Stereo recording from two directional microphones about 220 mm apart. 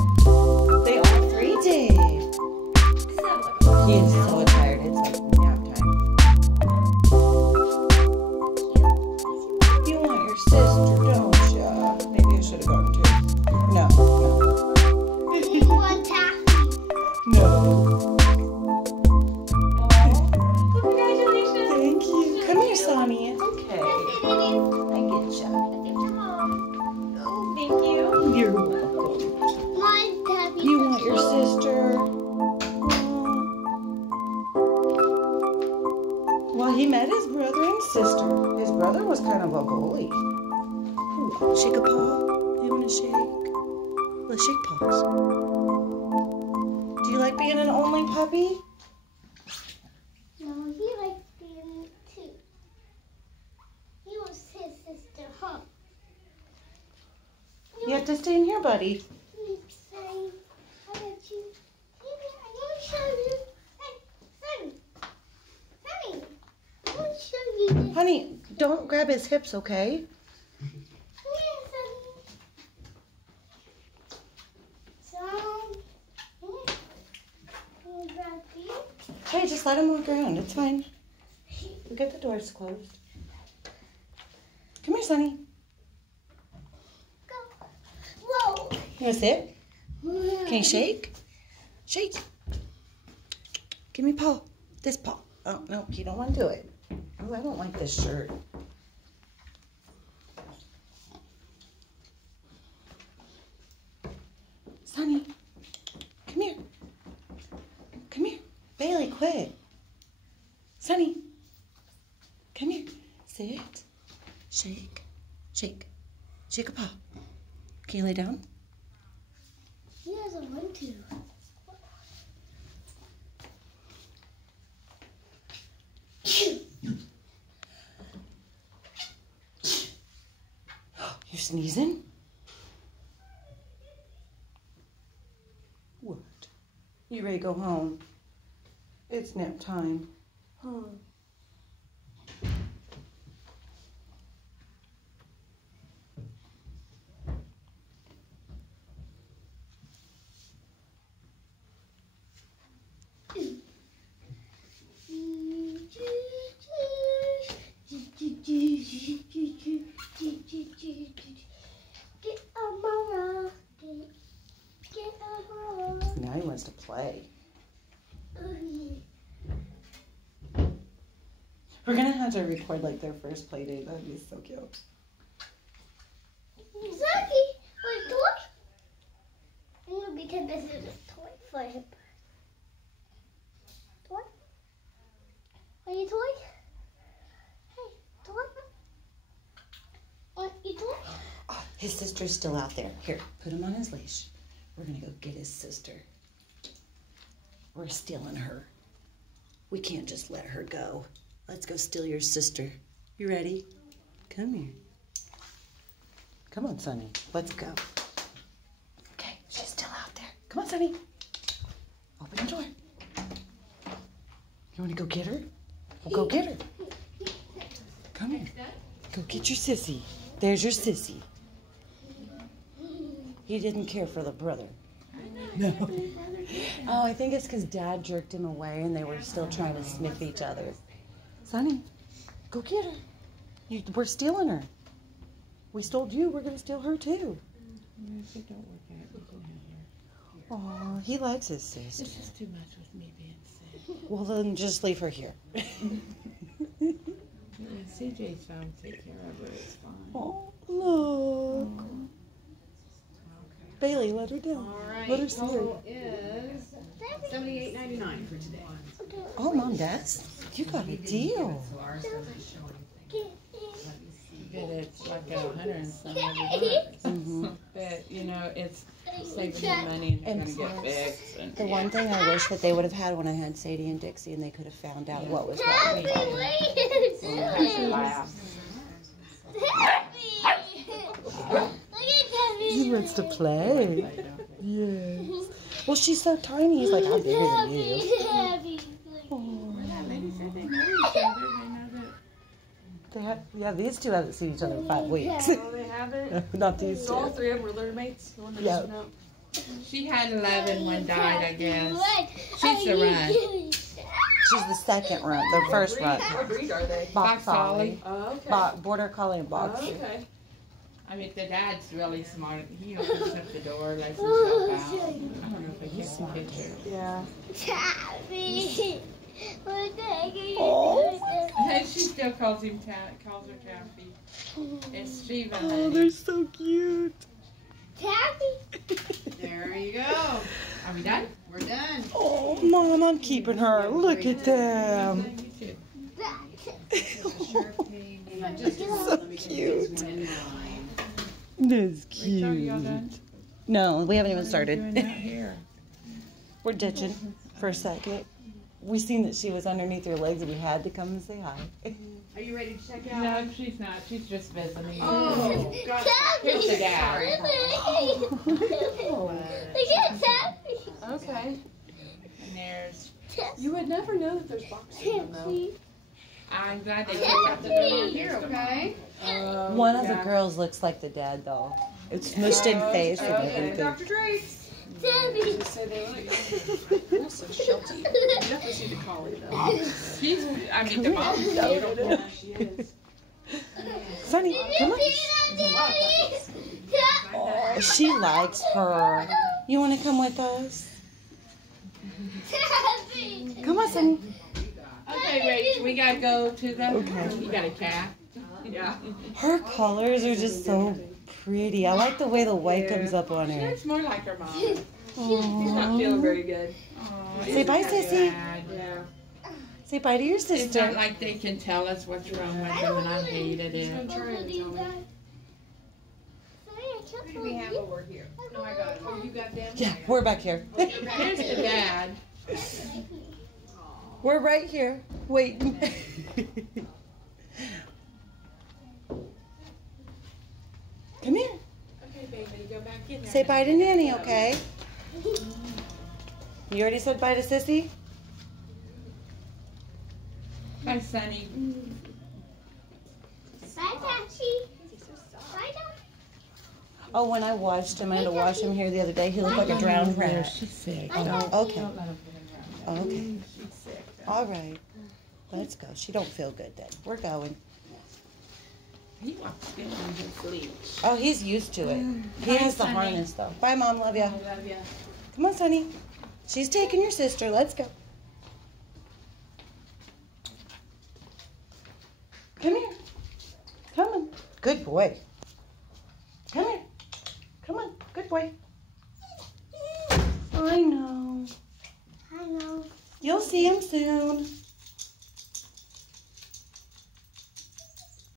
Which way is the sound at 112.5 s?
30° right (ahead or behind).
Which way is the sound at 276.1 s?
Centre (ahead or behind).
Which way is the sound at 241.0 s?
25° right (ahead or behind).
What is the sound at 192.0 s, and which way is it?
Speech, 25° right (ahead or behind).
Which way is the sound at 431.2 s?
30° right (ahead or behind).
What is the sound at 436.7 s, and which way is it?
A woman's voice, 30° right (ahead or behind).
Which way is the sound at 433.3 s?
35° right (ahead or behind).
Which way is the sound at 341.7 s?
35° right (ahead or behind).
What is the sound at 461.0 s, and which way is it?
Speech, 35° right (ahead or behind).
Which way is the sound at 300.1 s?
45° right (ahead or behind).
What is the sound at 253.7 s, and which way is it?
Speech, 25° right (ahead or behind).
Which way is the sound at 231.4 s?
20° right (ahead or behind).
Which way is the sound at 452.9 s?
35° right (ahead or behind).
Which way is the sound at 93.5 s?
50° right (ahead or behind).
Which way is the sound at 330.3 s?
10° right (ahead or behind).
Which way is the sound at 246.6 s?
20° right (ahead or behind).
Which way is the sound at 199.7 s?
40° right (ahead or behind).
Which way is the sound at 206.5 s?
20° right (ahead or behind).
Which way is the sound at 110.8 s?
35° right (ahead or behind).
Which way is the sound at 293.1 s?
20° right (ahead or behind).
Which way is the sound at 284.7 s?
20° right (ahead or behind).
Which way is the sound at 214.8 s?
Centre (ahead or behind).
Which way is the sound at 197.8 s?
25° right (ahead or behind).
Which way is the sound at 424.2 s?
40° right (ahead or behind).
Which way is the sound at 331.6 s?
40° right (ahead or behind).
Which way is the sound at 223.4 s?
30° right (ahead or behind).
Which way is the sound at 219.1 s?
30° right (ahead or behind).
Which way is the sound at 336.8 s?
35° right (ahead or behind).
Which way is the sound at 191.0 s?
30° right (ahead or behind).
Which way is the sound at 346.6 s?
30° right (ahead or behind).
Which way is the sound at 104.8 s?
25° right (ahead or behind).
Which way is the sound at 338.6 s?
25° right (ahead or behind).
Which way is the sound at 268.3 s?
25° right (ahead or behind).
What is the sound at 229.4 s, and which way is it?
A woman's voice, 30° right (ahead or behind).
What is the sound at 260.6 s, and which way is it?
A child's voice, 30° right (ahead or behind).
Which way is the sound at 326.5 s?
30° right (ahead or behind).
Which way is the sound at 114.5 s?
60° right (ahead or behind).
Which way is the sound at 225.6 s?
35° right (ahead or behind).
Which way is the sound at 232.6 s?
20° right (ahead or behind).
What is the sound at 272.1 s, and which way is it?
A child's voice, 20° right (ahead or behind).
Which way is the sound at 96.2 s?
15° right (ahead or behind).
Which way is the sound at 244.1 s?
25° right (ahead or behind).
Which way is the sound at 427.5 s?
40° right (ahead or behind).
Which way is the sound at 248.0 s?
45° right (ahead or behind).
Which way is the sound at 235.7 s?
20° right (ahead or behind).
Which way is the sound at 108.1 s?
30° right (ahead or behind).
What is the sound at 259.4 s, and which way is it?
Speech, 45° right (ahead or behind).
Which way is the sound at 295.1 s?
35° right (ahead or behind).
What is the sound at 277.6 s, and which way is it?
A child's voice, 25° right (ahead or behind).